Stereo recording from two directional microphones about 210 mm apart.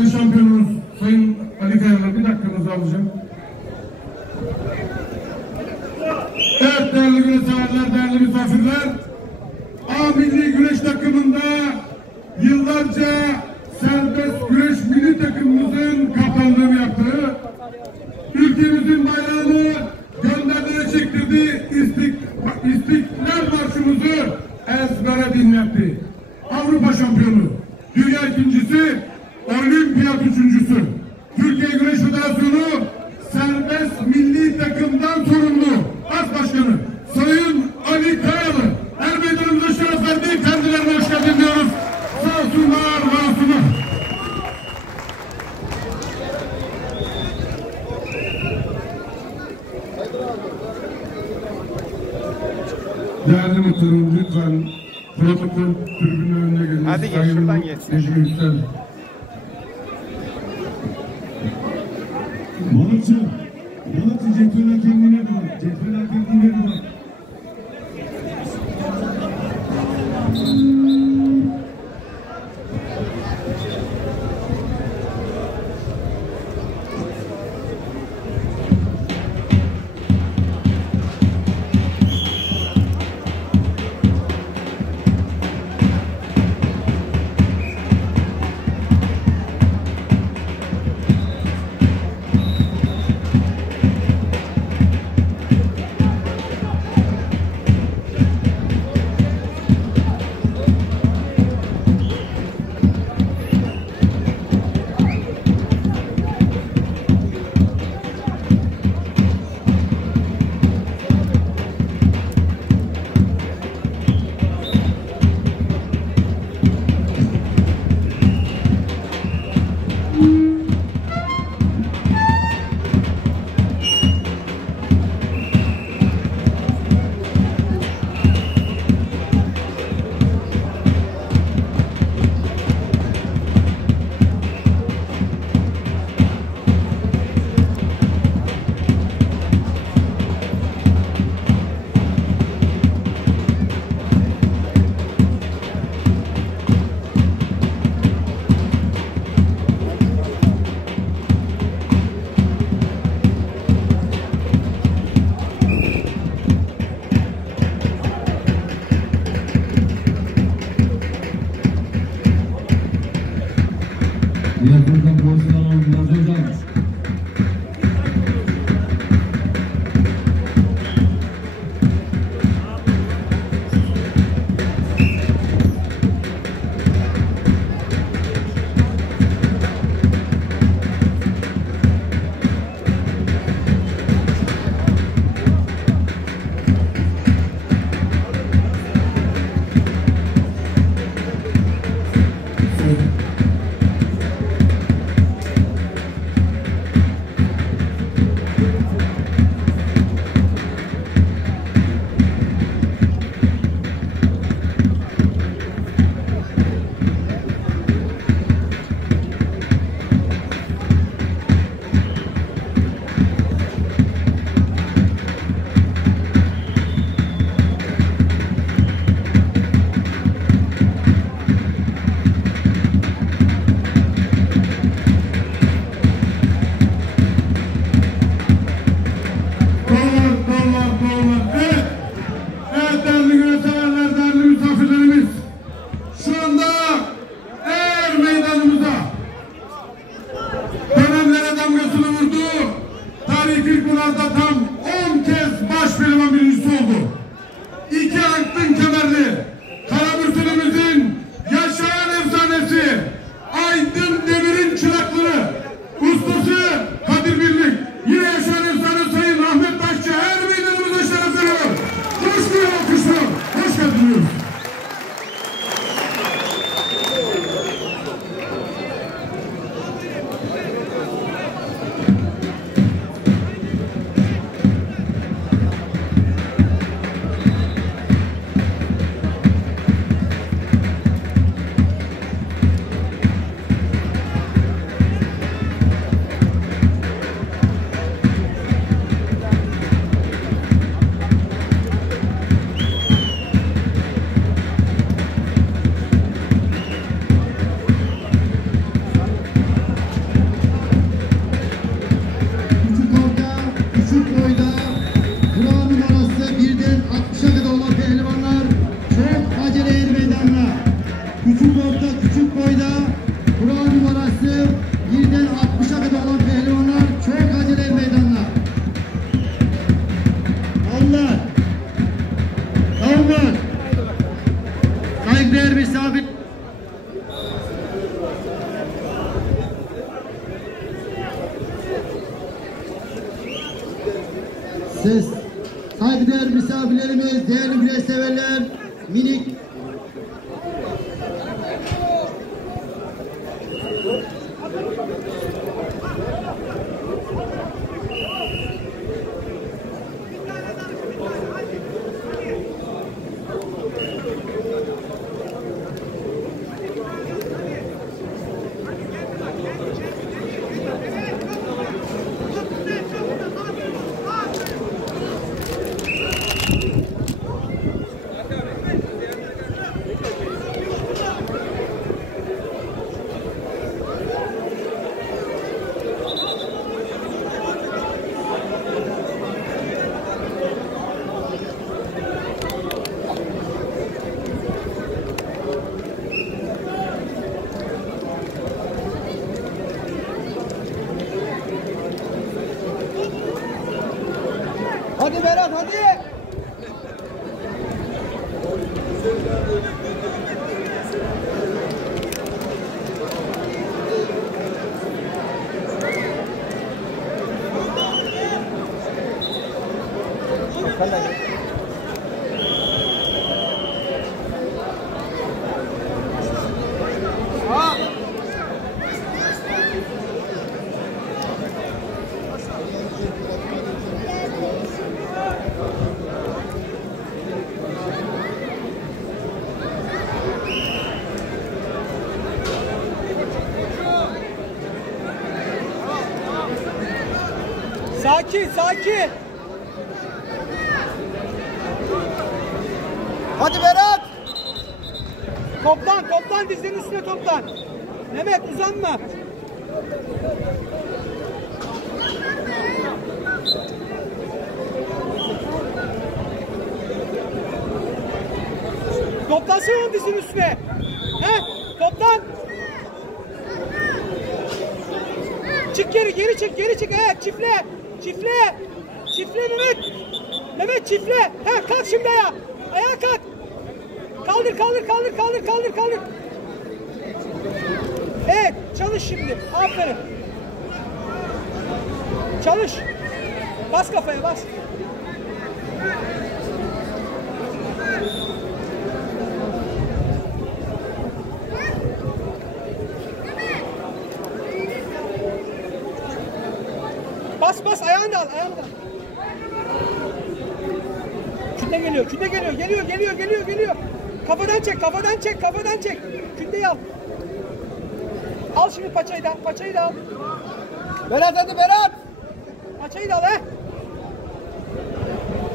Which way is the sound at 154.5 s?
30° right (ahead or behind).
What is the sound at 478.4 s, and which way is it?
Speech, 35° right (ahead or behind).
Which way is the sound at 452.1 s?
55° left (ahead or behind).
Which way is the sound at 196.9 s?
60° right (ahead or behind).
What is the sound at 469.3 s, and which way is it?
Speech, 35° right (ahead or behind).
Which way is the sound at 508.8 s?
40° right (ahead or behind).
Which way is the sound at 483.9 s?
35° right (ahead or behind).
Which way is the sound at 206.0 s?
55° right (ahead or behind).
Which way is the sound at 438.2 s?
35° right (ahead or behind).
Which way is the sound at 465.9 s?
35° right (ahead or behind).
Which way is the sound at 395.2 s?
30° left (ahead or behind).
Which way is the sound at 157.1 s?
35° right (ahead or behind).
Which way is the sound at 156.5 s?
30° right (ahead or behind).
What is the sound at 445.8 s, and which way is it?
Speech, 40° right (ahead or behind).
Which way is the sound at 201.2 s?
55° right (ahead or behind).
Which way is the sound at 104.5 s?
30° right (ahead or behind).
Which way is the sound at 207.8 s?
55° right (ahead or behind).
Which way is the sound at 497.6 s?
35° right (ahead or behind).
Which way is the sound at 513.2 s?
40° right (ahead or behind).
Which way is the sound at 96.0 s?
35° right (ahead or behind).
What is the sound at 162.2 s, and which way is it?
Music, 40° right (ahead or behind).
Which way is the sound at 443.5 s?
15° left (ahead or behind).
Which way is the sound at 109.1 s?
30° right (ahead or behind).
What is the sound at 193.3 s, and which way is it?
Music, 60° right (ahead or behind).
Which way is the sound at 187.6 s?
55° right (ahead or behind).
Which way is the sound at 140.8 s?
30° right (ahead or behind).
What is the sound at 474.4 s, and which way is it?
Speech, 35° right (ahead or behind).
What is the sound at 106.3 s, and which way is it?
Music, 30° right (ahead or behind).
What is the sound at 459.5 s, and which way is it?
Speech, 35° right (ahead or behind).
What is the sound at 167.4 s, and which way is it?
Music, 55° right (ahead or behind).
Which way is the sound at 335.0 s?
20° right (ahead or behind).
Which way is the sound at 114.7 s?
30° right (ahead or behind).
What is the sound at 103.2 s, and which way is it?
Music, 25° right (ahead or behind).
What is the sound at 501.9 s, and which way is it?
Speech, 35° right (ahead or behind).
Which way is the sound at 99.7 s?
25° right (ahead or behind).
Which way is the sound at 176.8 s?
55° right (ahead or behind).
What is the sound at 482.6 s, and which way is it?
Speech, 35° right (ahead or behind).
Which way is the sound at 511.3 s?
25° left (ahead or behind).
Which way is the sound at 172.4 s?
55° right (ahead or behind).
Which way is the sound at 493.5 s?
55° left (ahead or behind).